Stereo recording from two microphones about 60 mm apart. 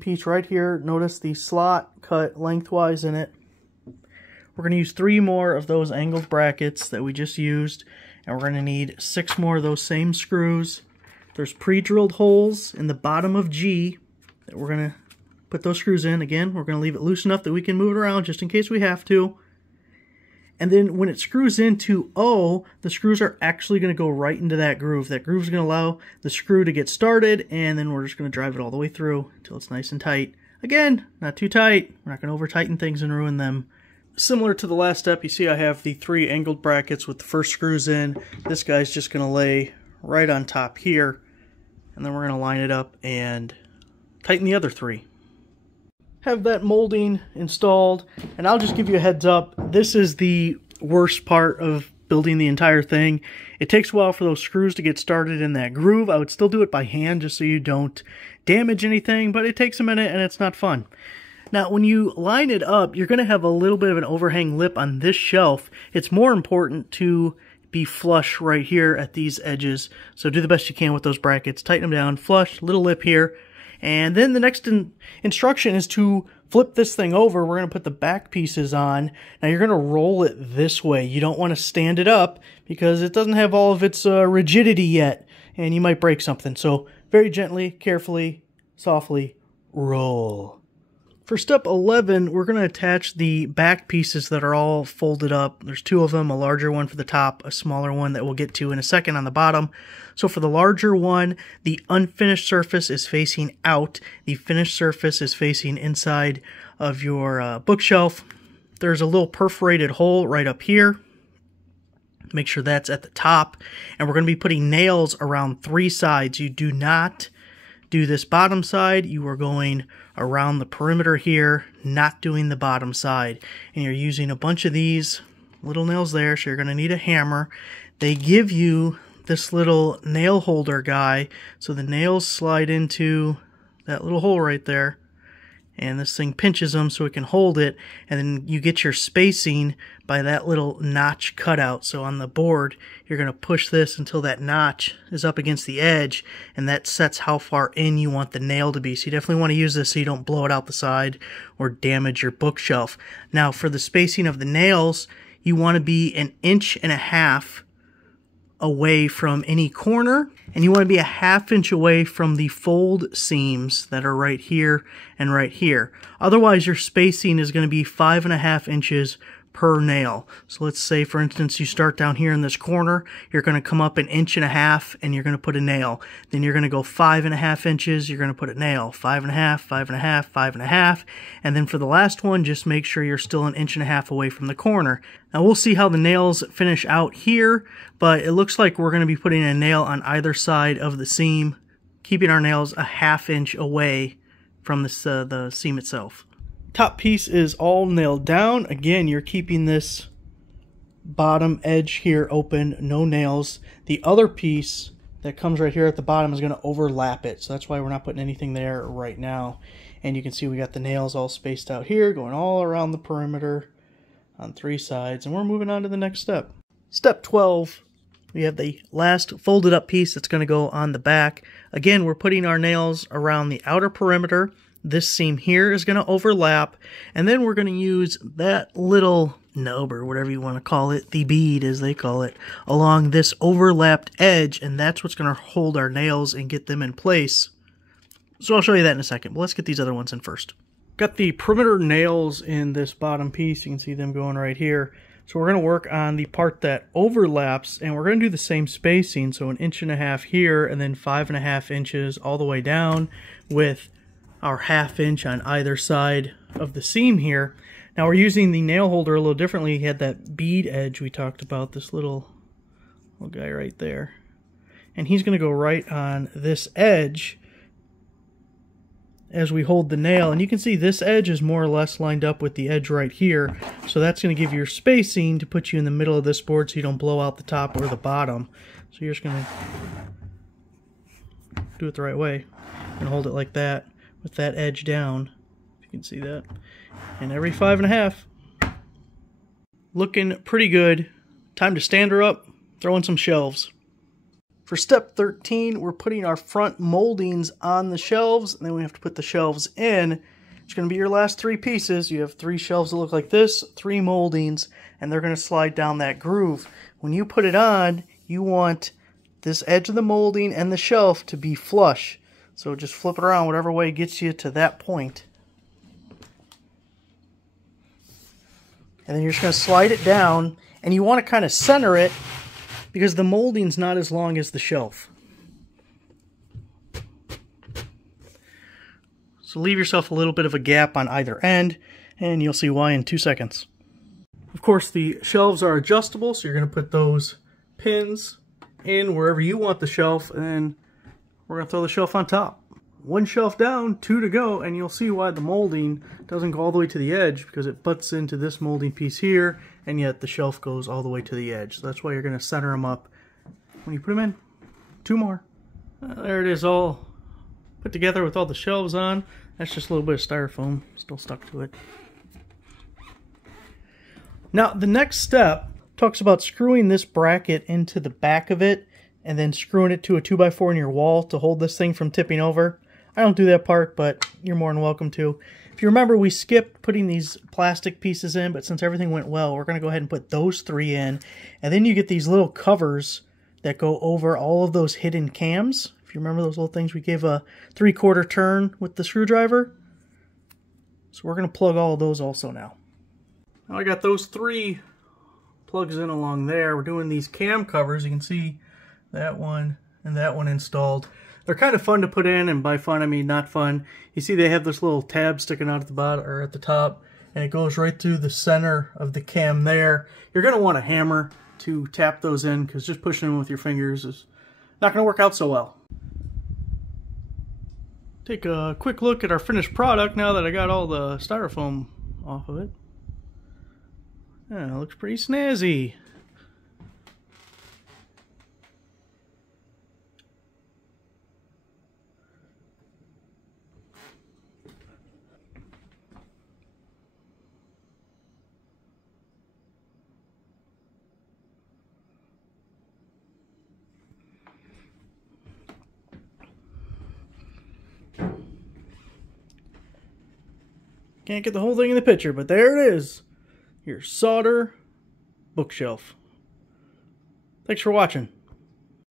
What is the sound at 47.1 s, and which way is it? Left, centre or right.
Speech, left.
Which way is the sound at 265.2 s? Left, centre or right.
Centre.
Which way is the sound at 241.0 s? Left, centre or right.
Right.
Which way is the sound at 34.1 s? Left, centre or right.
Left.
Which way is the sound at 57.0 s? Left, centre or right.
Left.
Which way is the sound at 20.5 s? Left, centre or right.
Right.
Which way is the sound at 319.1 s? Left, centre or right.
Centre.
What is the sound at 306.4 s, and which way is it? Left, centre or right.
Speech, centre.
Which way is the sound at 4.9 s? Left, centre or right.
Centre.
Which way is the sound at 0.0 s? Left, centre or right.
Right.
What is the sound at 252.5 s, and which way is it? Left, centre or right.
Speech, right.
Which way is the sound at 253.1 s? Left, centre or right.
Centre.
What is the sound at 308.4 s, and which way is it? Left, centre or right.
Speech, centre.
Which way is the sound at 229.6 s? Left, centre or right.
Centre.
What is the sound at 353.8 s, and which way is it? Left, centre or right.
Speech, right.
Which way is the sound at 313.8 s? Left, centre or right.
Right.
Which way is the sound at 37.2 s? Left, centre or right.
Left.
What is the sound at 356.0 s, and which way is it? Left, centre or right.
Speech, centre.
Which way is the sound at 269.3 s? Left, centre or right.
Centre.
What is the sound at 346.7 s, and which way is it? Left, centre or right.
Speech, right.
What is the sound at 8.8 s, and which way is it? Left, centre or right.
Speech, centre.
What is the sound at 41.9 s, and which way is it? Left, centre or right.
Speech, left.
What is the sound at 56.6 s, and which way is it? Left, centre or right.
Speech, left.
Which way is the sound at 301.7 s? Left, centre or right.
Centre.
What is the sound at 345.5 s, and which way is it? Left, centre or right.
Speech, right.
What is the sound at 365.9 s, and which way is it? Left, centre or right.
Speech, right.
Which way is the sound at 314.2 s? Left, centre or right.
Centre.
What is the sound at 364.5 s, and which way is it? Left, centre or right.
Speech, centre.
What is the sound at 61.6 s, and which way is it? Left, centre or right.
Speech, left.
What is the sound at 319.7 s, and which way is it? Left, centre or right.
Speech, centre.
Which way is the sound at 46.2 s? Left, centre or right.
Right.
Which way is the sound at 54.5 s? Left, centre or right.
Centre.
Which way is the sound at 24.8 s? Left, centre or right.
Centre.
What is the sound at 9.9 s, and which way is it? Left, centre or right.
Speech, right.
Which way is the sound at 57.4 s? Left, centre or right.
Left.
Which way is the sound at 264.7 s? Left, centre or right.
Centre.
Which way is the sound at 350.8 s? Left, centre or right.
Right.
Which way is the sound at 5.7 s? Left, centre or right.
Left.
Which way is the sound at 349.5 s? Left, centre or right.
Right.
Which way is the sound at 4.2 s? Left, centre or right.
Right.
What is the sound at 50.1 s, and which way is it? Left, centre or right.
Speech, right.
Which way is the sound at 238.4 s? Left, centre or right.
Centre.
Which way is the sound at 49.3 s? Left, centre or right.
Centre.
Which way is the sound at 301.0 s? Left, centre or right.
Centre.